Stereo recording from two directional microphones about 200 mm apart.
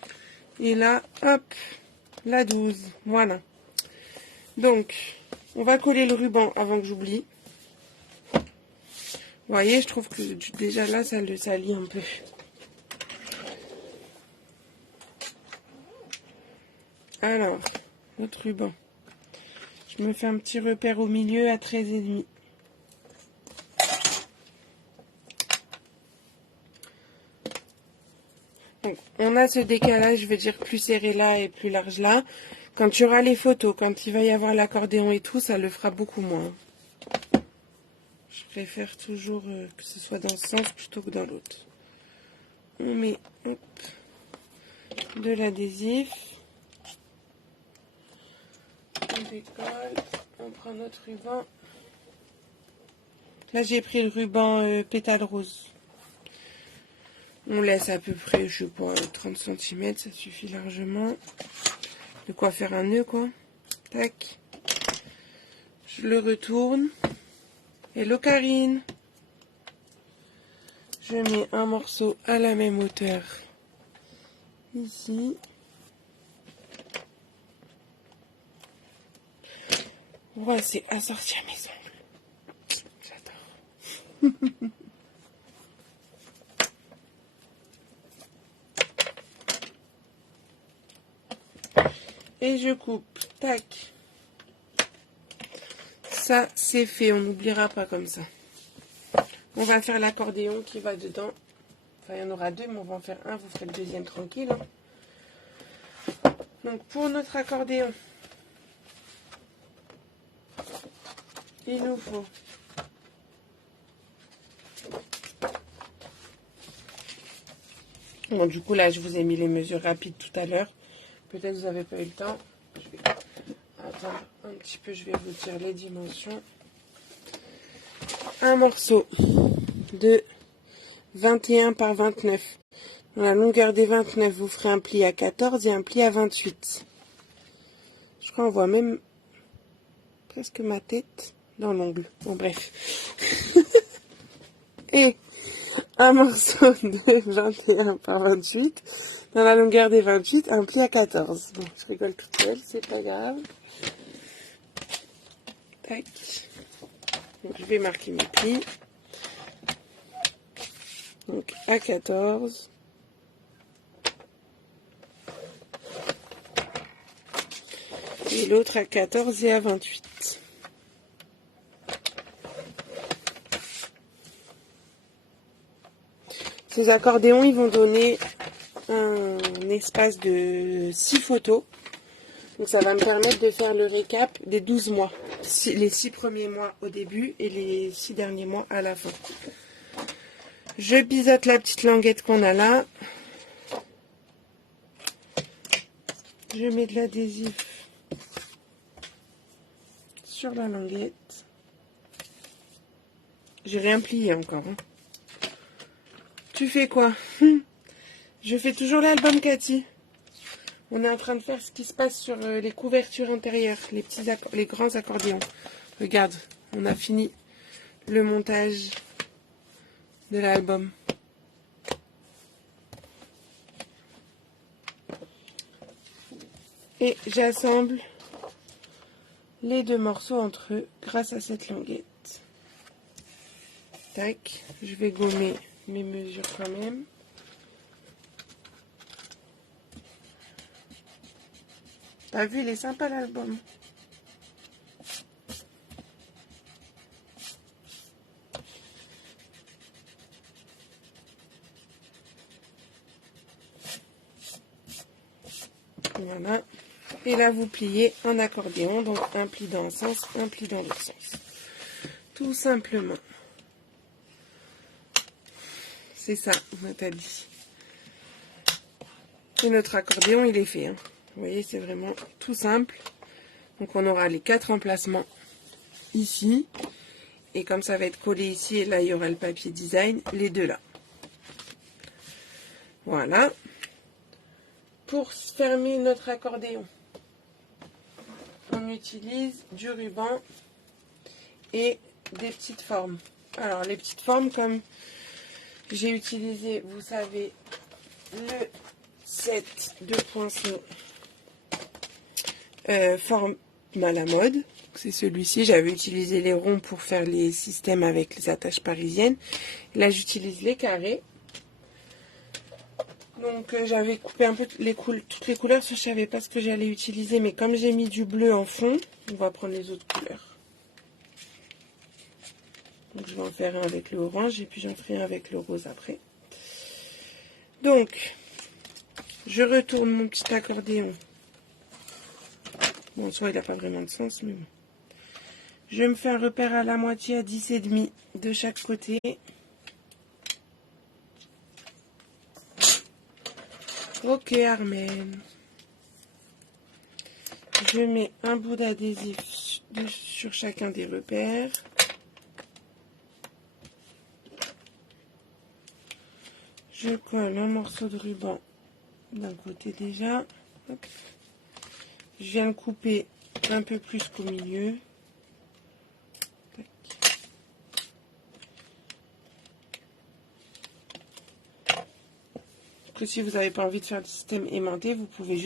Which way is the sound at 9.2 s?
45° left (ahead or behind).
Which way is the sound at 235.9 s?
30° left (ahead or behind).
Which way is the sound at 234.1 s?
45° left (ahead or behind).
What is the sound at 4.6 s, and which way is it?
Speech, 45° left (ahead or behind).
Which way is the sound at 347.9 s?
35° left (ahead or behind).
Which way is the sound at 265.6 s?
50° left (ahead or behind).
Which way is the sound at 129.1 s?
25° left (ahead or behind).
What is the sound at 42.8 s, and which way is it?
Speech, 50° left (ahead or behind).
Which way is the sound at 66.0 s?
60° left (ahead or behind).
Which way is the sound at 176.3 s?
20° left (ahead or behind).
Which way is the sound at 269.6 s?
50° left (ahead or behind).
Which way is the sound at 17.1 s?
40° left (ahead or behind).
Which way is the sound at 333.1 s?
45° left (ahead or behind).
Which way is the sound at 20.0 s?
35° left (ahead or behind).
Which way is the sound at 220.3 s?
55° left (ahead or behind).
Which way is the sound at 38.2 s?
40° left (ahead or behind).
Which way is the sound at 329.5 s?
45° left (ahead or behind).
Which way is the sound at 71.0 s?
20° left (ahead or behind).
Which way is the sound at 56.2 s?
40° left (ahead or behind).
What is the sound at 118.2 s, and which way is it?
Speech, 40° left (ahead or behind).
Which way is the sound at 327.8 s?
40° left (ahead or behind).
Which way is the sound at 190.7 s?
45° left (ahead or behind).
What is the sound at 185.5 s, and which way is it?
Speech, 45° left (ahead or behind).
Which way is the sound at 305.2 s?
50° left (ahead or behind).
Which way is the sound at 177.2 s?
20° left (ahead or behind).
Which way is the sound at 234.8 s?
50° left (ahead or behind).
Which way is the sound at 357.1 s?
40° left (ahead or behind).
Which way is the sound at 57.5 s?
50° left (ahead or behind).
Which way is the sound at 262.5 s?
55° left (ahead or behind).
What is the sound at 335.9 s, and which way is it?
Speech, 40° left (ahead or behind).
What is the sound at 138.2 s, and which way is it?
Speech, 20° left (ahead or behind).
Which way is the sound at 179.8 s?
30° left (ahead or behind).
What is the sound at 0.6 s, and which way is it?
Speech, 55° left (ahead or behind).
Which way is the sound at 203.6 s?
35° left (ahead or behind).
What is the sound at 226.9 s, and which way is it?
Speech, 35° left (ahead or behind).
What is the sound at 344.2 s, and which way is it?
Speech, 50° left (ahead or behind).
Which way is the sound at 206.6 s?
55° left (ahead or behind).